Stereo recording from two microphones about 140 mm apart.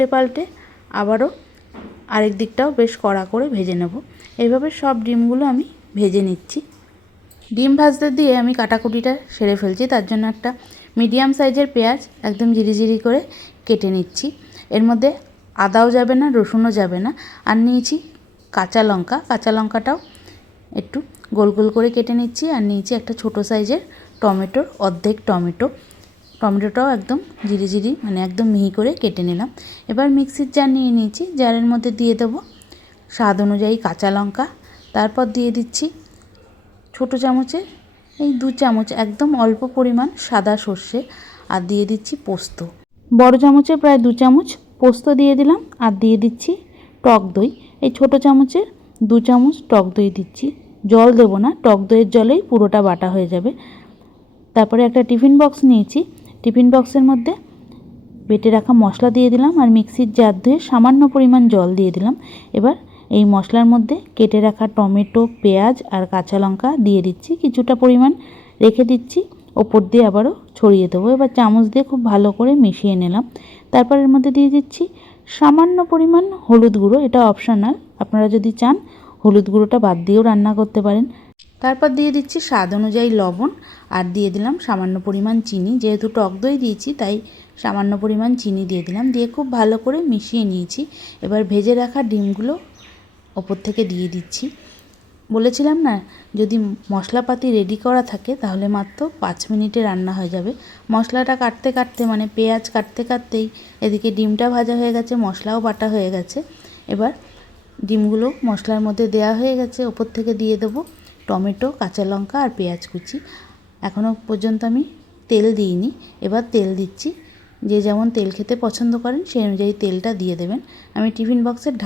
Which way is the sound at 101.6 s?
25° left (ahead or behind).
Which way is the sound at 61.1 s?
5° left (ahead or behind).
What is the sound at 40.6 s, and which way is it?
A woman's voice, 20° left (ahead or behind).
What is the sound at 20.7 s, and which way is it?
A woman's voice, 20° left (ahead or behind).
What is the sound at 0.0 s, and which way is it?
A woman's voice, 15° left (ahead or behind).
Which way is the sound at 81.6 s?
25° left (ahead or behind).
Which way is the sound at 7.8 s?
15° left (ahead or behind).